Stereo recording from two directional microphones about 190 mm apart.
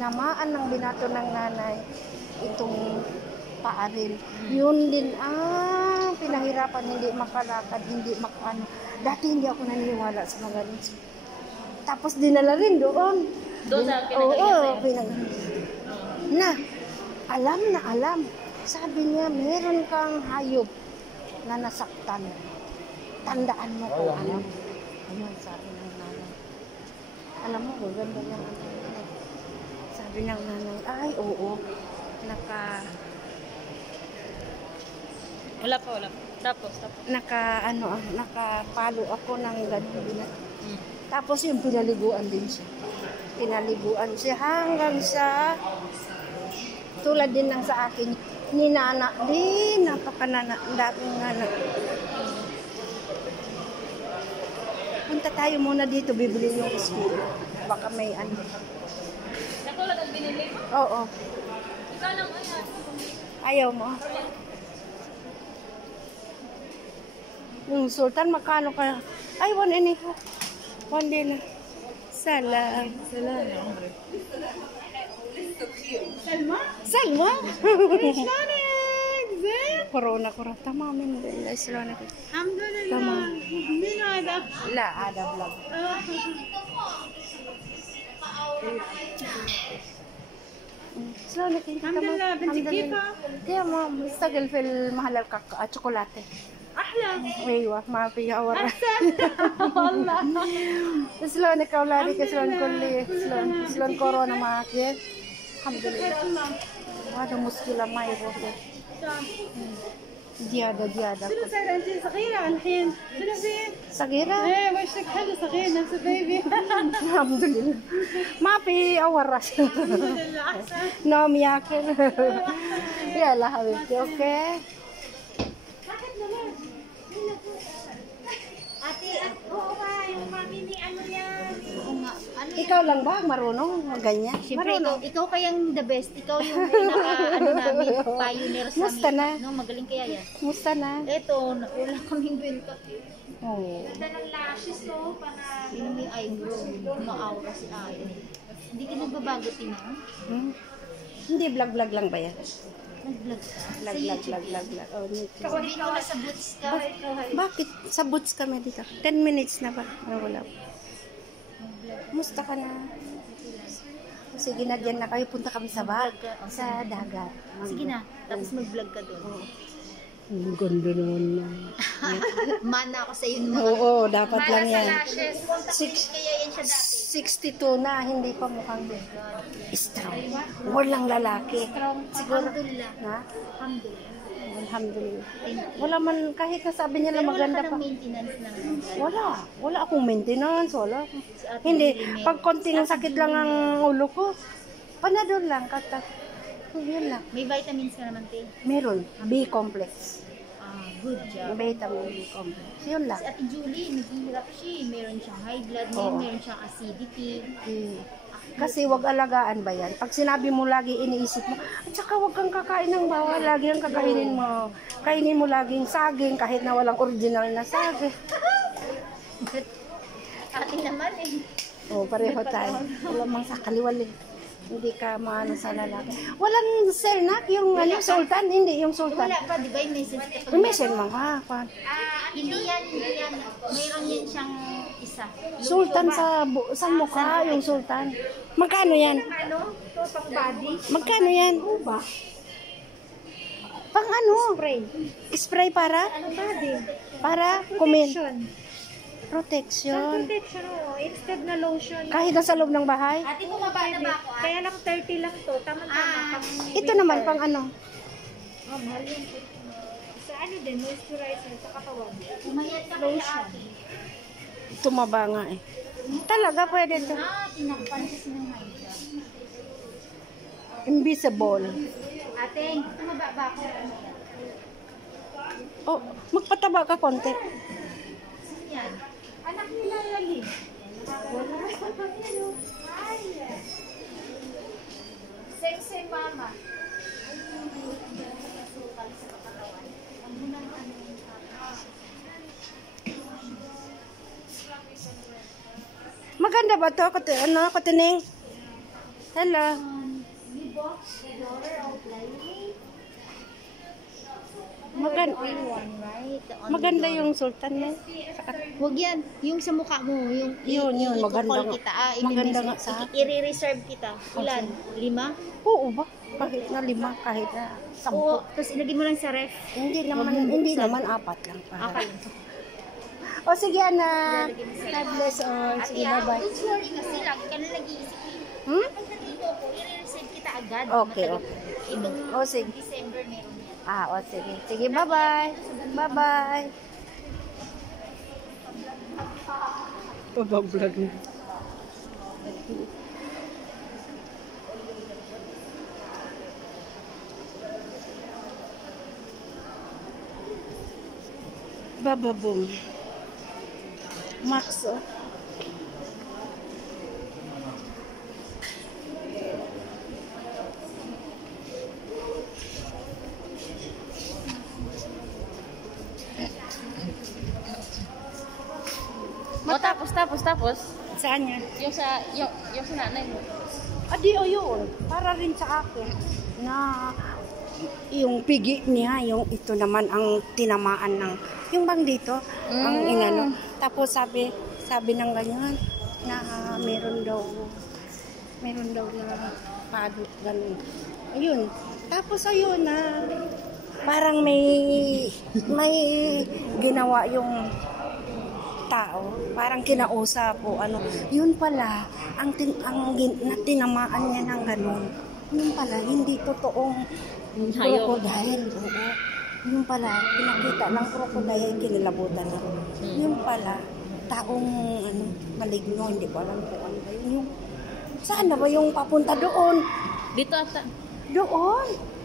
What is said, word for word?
Namaan ng binato ng nanay itong paaril. Hmm. Yun din, ah, pinahirapan, hindi makalakad, hindi makano. Dati hindi ako naniniwala sa mga ganun. Tapos dinala rin doon. Doon sa pinagalingan sa'yo? Oo, pinagalingan. Na, alam na alam. Sabi niya, meron kang hayop na nasaktan. Tandaan mo kung ano. Ayun, sabi ng nanay. Alam mo, ganda niya ng nanay. Sabi ng nanay, ay, oo. Naka... Wala pa, wala pa. Tapos, tapos. Naka, ano, nakapalo ako ng gano'n. Hmm. Tapos yung pinaliguan din siya. Pinaliguan siya hanggang sa... Tulad din ng sa akin, ninana din, napakanana, dating nana. Punta tayo muna dito, bibili yung school. Baka may ano. Katulad ang binili mo? Oo. Ikaw lang, ayaw. Ayaw mo? Yung Sultan, makano ka? Ay, one and a half. One din na. Salam. Salam. Salma? Salma? شلونك؟ زين؟ كورونا كورونا تمام من شلونك؟ الحمد لله. تمام. مين هذا؟ لا هذا بلوج. شلونك انت؟ الحمد لله. بنتك كيفها؟ تمام. بشتغل في المحل الشوكولاته. احلى. ايوه ما فيها ورا. والله. شلونك اولادك؟ شلون كل شلون شلون كورونا معك؟ الحمد لله. هذا مشكلة ما يروح زيادة زيادة. شنو صايرة أنت صغيرة الحين؟ شنو في؟ صغيرة؟ إيه وشك حلو صغير نفس بيبي. الحمد لله. ما في أول رش. الحمد لله أحسن. نوم ياكل. يلا حبيبتي أوكي. Ikaw lang ba marunong ganyan? Siyempre, ikaw, ikaw kayang the best. Ikaw yung naka-ano namin, pioneer sa Musta na? No, magaling kaya yan. Musta na? Ito, wala kaming benta. Oo. Ganda ng lashes to, para... Yun yung eyebrow, ma-aura si Ayo. Hindi ka nagbabago, Tino? Hmm? Hindi, vlog-vlog lang ba yan? Nag-vlog ka? Vlog-vlog, vlog-vlog. Oh, hindi ko na sa boots ka. Bakit? Sa boots kami dito. ten minutes na ba? Wala. Musta ka na? Sige na, dyan na kayo. Punta kami sa bag. Sa dagat. Sige na. Tapos mag-vlog ka doon. Ang ganda naman na. Mana ako sa iyo naman. Oo, dapat Mana lang yan. sixty-two na, hindi pa mukhang strong. Walang lalaki. Siguro. Alhamdulillah. Alhamdulillah. Wala man, kahit nasabi niya na maganda pa. Wala ka ng maintenance na? Wala. Wala akong maintenance. Wala. Hindi. Pag konting sakit lang ang ulo ko, panadol lang. Kata. Yun lang. May vitamins ka naman, Tay? Meron. B-complex. Ah, good job. Vitamin B-complex. Yun lang. Si Ate Julie, naghihirap siya. Meron siyang high blood, oh. Meron siyang acidity. Hmm. Kasi wag alagaan ba yan? Pag sinabi mo lagi, iniisip mo, at saka wag kang kakain ng bawal, lagi ang kakainin mo. Kainin mo laging saging, kahit na walang original na saging. Atin naman eh. Oh, pareho tayo. Wala mang sa kaliwali. Hindi ka maano sa lalaki. Walang sir na yung ano, sultan, hindi yung sultan. Wala pa, di ba yung message ka? Yung message mo, ha? Ah, hindi yan, hindi yan. Mayroon yan siyang isa. Sultan sa sa mukha, yung sultan. Magkano yan? Ano? Total body. Magkano yan? Uba. Pang ano? Spray. Spray para? Ano body? Para kumin. Protection. Protection, oh. Instead na lotion. Kahit nasa loob ng bahay? Ate, bumaba na ba ako? Kaya lang thirty lang to. Tama-tama. Ah, ito naman pang ano? Oh, mahal yun. Sa ano din, moisturizer sa katawan. Lotion. Tumaba nga eh. Talaga pwede ito. Ah, tinagpansis ng hydra. Invisible. Ate, tumaba ba ako? Oh, magpataba ka konti. Yan. Anak nila lali. Sensei mama. Maganda ba to? Ano? Katining? Hello. Maganda, maganda yung sultan na. Huwag yan. Yung sa mukha mo. Yung yun, yun. Maganda nga. Kita. Ah, maganda nga sa i-reserve kita. Ilan? Lima? Oo ba? Kahit na lima. Kahit na sampu. Tapos ilagay mo lang sa ref. Hindi naman, hindi naman. Apat lang. Apat. O sige, anak. God bless all. Sige, bye-bye. Don't worry kasi. Lagi ka na nag-iisip. Hmm? Kapag nandito ko, i-reserve kita agad. Okay, okay. Itong December meron. Ah, o sige. Sige, bye-bye. Bye-bye. Pabag-vlog na. Bababong. Max, oh. O, tapos, tapos, tapos. Saan yan? Yung sa, yung, yung sa nanay mo. Ah, di, o yun. Para rin sa akin. Na, yung pigi niya, yung ito naman ang tinamaan ng, yung bang dito, mm. ang inano. Tapos sabi, sabi ng ganyan, na uh, meron daw, meron daw na padot, ganun. Ayun. Tapos ayun na, parang may, may ginawa yung tao, parang kinausap po, ano, yun pala, ang, tin, ang na tinamaan niya ng ganun. Yun pala, hindi totoong crocodile. Oo. Yun pala, pinakita lang crocodile, kinilabutan lang. Hmm. Yun pala, taong ano, maligno, hindi ko alam kung ano ba yun. Yung, saan na ba yung papunta doon? Dito ata. Doon?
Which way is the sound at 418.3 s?
25° left (ahead or behind).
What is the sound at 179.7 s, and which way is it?
A woman's voice, 20° left (ahead or behind).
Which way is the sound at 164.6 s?
15° left (ahead or behind).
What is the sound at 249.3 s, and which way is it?
A woman's voice, 20° left (ahead or behind).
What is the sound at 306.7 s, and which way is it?
Speech, 30° left (ahead or behind).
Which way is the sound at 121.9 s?
15° left (ahead or behind).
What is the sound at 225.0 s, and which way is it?
A woman's voice, 20° left (ahead or behind).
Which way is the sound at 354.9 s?
25° left (ahead or behind).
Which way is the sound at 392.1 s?
55° left (ahead or behind).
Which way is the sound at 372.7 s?
5° left (ahead or behind).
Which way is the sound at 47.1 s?
20° left (ahead or behind).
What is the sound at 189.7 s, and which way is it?
A woman's voice, 10° left (ahead or behind).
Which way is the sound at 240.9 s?
35° left (ahead or behind).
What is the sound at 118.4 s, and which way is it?
Speech, 10° left (ahead or behind).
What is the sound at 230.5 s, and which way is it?
A woman's voice, 20° left (ahead or behind).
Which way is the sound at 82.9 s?
25° left (ahead or behind).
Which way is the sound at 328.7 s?
20° left (ahead or behind).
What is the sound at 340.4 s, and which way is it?
Speech, 15° right (ahead or behind).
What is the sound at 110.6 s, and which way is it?
Speech, 30° left (ahead or behind).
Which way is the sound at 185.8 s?
15° left (ahead or behind).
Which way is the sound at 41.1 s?
25° left (ahead or behind).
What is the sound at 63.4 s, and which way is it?
A man's voice, 35° left (ahead or behind).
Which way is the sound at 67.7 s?
25° left (ahead or behind).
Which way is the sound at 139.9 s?
5° left (ahead or behind).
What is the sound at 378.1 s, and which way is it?
A woman's voice, 15° left (ahead or behind).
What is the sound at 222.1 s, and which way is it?
A woman's voice, 20° left (ahead or behind).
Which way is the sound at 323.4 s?
20° left (ahead or behind).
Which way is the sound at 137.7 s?
25° left (ahead or behind).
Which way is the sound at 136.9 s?
Centre (ahead or behind).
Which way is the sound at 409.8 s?
20° left (ahead or behind).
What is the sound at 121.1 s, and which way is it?
A woman's voice, 30° left (ahead or behind).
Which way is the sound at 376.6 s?
15° left (ahead or behind).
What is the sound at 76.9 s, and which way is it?
A child's voice, 40° left (ahead or behind).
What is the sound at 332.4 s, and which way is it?
Speech, 30° left (ahead or behind).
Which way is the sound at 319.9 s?
20° left (ahead or behind).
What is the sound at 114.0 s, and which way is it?
A woman's voice, 25° left (ahead or behind).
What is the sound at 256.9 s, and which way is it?
A woman's voice, 20° left (ahead or behind).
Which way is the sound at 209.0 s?
10° left (ahead or behind).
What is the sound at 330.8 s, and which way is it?
Speech, 25° left (ahead or behind).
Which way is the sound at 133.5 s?
15° left (ahead or behind).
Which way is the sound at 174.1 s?
30° left (ahead or behind).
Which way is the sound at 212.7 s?
10° left (ahead or behind).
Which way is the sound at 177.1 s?
20° left (ahead or behind).